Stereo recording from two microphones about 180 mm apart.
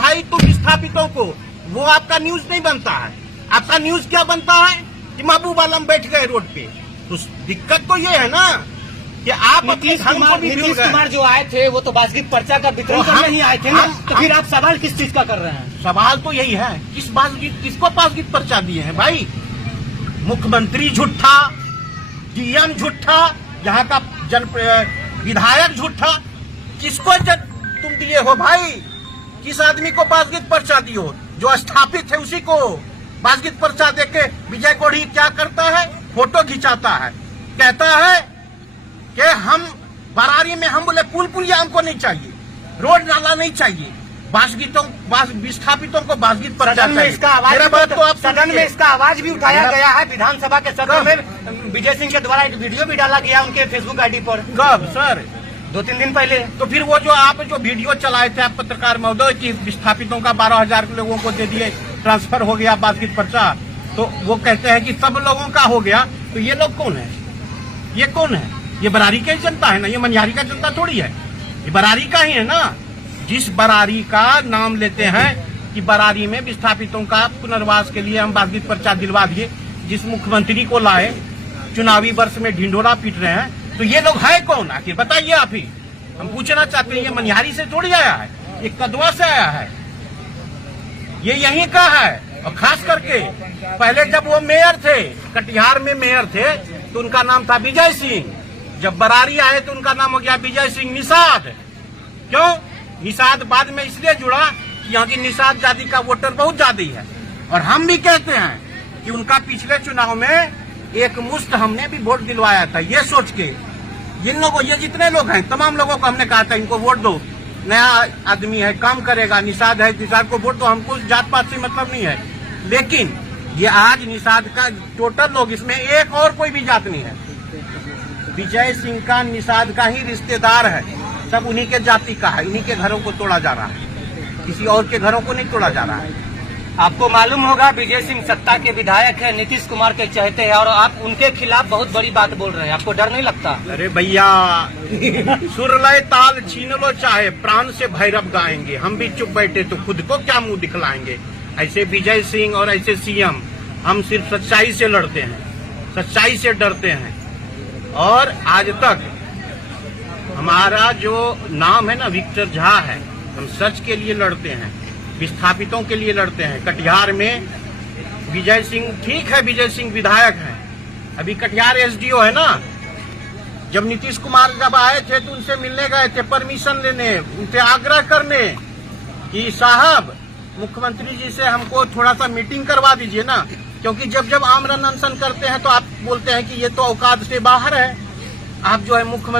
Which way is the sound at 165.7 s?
Centre (ahead or behind).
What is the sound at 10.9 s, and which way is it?
Speech, 35° right (ahead or behind).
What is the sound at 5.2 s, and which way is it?
A man's voice, 10° right (ahead or behind).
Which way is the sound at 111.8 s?
15° left (ahead or behind).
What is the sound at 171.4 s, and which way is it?
Speech, centre (ahead or behind).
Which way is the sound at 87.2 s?
Centre (ahead or behind).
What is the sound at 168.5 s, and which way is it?
Speech, centre (ahead or behind).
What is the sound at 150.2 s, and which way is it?
Speech, 5° left (ahead or behind).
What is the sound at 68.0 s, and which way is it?
A man's voice, 5° right (ahead or behind).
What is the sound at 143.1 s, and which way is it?
Speech, 30° right (ahead or behind).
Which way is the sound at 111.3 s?
Centre (ahead or behind).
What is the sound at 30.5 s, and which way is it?
A man's voice, 10° left (ahead or behind).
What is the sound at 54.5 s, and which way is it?
A man's voice, 5° left (ahead or behind).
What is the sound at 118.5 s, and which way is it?
A man's voice, 20° left (ahead or behind).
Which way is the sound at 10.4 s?
20° right (ahead or behind).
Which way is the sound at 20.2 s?
Centre (ahead or behind).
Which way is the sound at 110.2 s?
15° left (ahead or behind).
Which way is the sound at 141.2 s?
15° right (ahead or behind).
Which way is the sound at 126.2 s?
5° left (ahead or behind).